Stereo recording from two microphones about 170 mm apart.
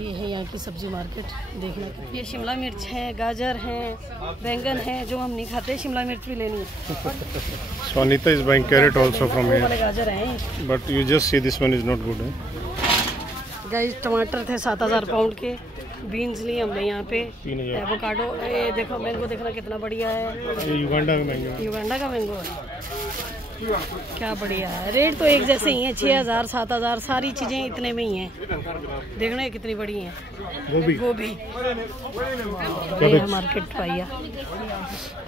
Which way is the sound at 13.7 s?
15° right (ahead or behind).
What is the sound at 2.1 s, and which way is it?
Speech, 5° left (ahead or behind).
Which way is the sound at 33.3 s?
10° left (ahead or behind).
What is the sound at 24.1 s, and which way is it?
Speech, 10° right (ahead or behind).